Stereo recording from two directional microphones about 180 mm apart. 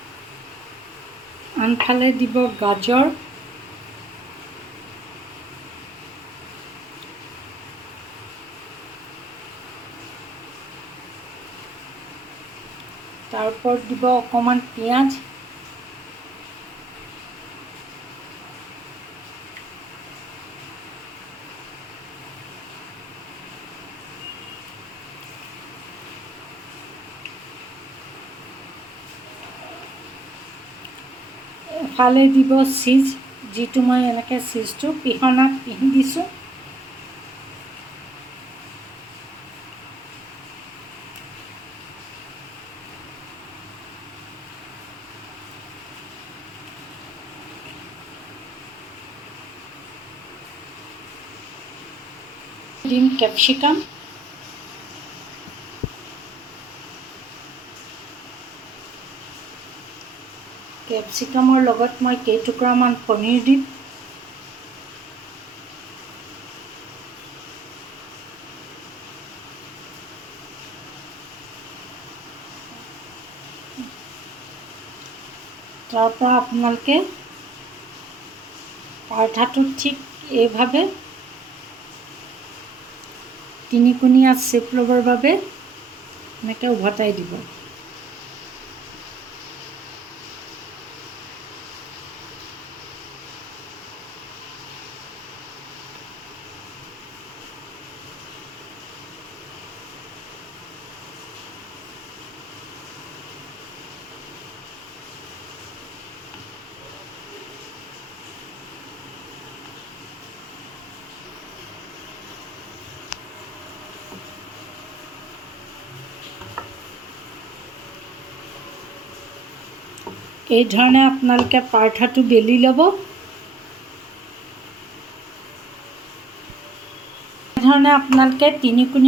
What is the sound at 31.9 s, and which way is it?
Speech, 25° right (ahead or behind).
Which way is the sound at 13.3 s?
30° right (ahead or behind).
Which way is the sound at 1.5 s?
35° right (ahead or behind).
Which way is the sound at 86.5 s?
45° right (ahead or behind).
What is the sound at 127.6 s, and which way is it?
Speech, 30° right (ahead or behind).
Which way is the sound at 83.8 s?
50° right (ahead or behind).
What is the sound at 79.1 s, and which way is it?
Speech, 45° right (ahead or behind).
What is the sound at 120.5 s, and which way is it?
Speech, 40° right (ahead or behind).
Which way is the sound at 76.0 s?
35° right (ahead or behind).